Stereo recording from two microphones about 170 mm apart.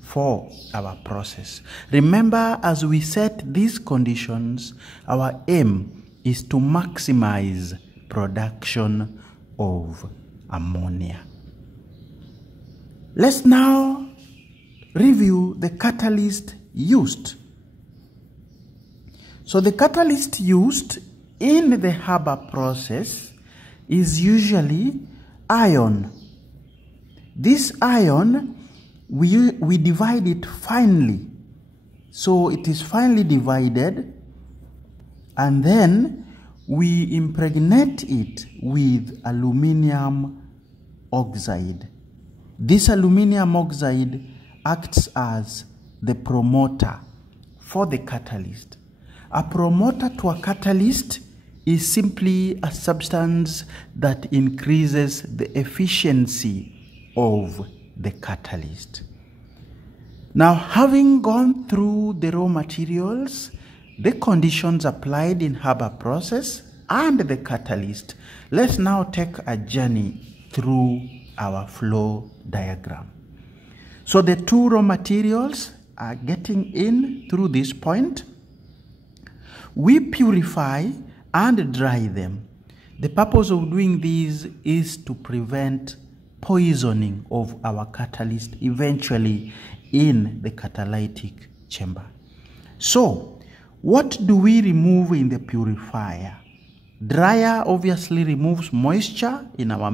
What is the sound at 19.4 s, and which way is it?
A woman's voice, 25° left (ahead or behind).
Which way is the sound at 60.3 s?
Centre (ahead or behind).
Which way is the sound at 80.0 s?
5° left (ahead or behind).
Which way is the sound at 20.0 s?
15° left (ahead or behind).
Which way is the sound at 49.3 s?
20° left (ahead or behind).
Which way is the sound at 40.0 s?
25° left (ahead or behind).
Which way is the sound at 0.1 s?
5° left (ahead or behind).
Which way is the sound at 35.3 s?
20° left (ahead or behind).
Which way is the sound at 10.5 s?
Centre (ahead or behind).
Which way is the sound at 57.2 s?
15° left (ahead or behind).